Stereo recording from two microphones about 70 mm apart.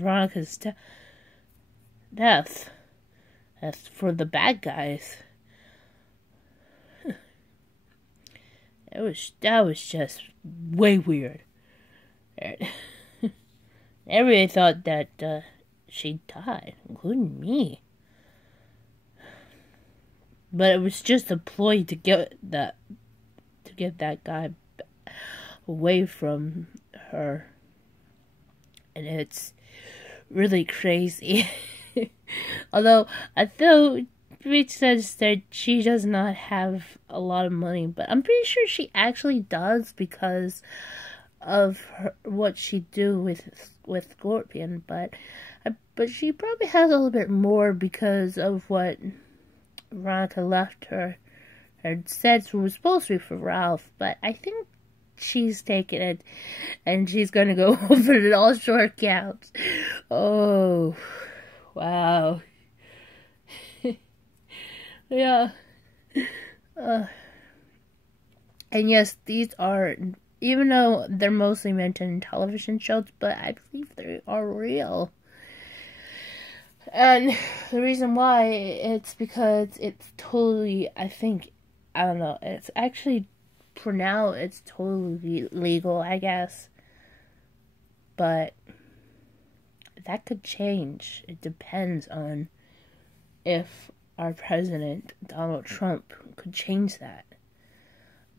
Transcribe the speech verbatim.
Veronica's de death. As for the bad guys, it was that was just way weird. Everybody thought that uh, she died, including me. But it was just a ploy to get that to get that guy away from her, and it's really crazy. Although I feel it makes sense that she does not have a lot of money, but I'm pretty sure she actually does because of her, what she do with with Scorpion. But but she probably has a little bit more because of what Veronica left her. Her said was supposed to be for Ralph, but I think she's taking it, and she's gonna go over it all short counts. Oh, wow. Yeah. Uh, and yes, these are, even though they're mostly mentioned in television shows, but I believe they are real. And the reason why, it's because it's totally, I think, I don't know, it's actually, for now, it's totally legal, I guess. But that could change. It depends on if our president, Donald Trump, could change that.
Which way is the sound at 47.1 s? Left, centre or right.
Left.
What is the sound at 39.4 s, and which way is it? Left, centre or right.
A woman's voice, left.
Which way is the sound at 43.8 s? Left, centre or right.
Left.